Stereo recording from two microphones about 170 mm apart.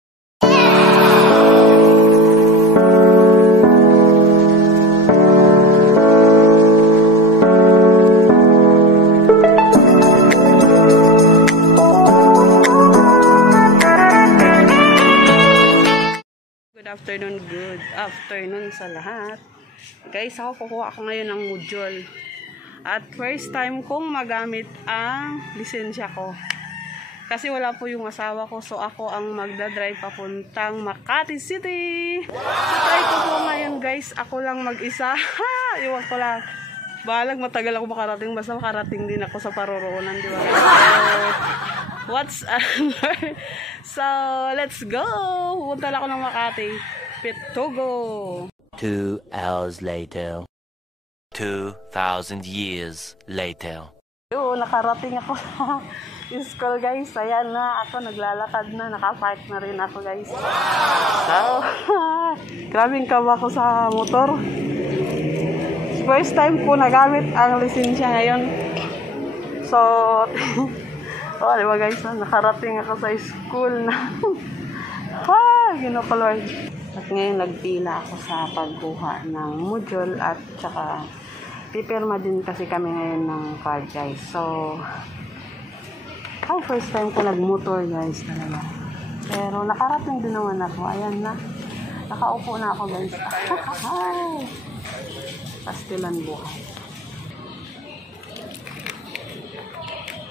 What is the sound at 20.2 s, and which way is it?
A woman's voice, centre (ahead or behind).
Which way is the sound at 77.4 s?
Centre (ahead or behind).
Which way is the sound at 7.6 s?
15° right (ahead or behind).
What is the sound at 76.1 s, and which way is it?
Speech, 15° left (ahead or behind).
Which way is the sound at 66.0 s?
Centre (ahead or behind).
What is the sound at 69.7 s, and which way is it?
Speech, 5° left (ahead or behind).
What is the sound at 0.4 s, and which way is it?
Music, centre (ahead or behind).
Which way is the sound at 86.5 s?
20° left (ahead or behind).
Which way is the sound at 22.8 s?
5° right (ahead or behind).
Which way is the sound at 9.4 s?
Centre (ahead or behind).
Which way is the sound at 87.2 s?
5° left (ahead or behind).